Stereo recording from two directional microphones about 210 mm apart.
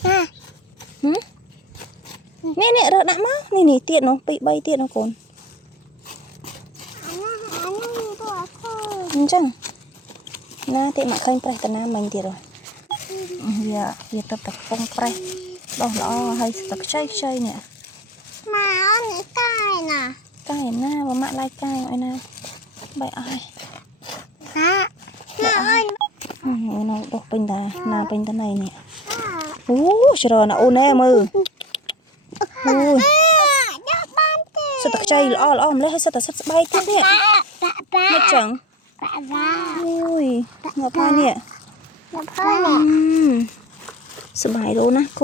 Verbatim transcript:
à hử nè nè rồi đã máu nè nè tiện nó bị bay tiện nó còn chẳng na tiện mà khơi phải tận nam mình thì rồi dạ việc tập tập phong phải đó là hay tập chơi chơi nè mà ăn cái nè cái na và mạ lai cái vậy na vậy ai à ơi nó đục bên ta na bên ta này nè ú trời nó ôn em ơi ui sao tập chơi lo lo lấy hơi sao tập sắp bay thế nè hết chẳng ui ngọc hoa nè ngọc hoa nè sờ bài luôn á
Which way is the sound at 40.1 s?
35° left (ahead or behind).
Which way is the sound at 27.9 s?
25° left (ahead or behind).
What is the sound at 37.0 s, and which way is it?
Speech, 55° left (ahead or behind).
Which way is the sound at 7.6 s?
20° left (ahead or behind).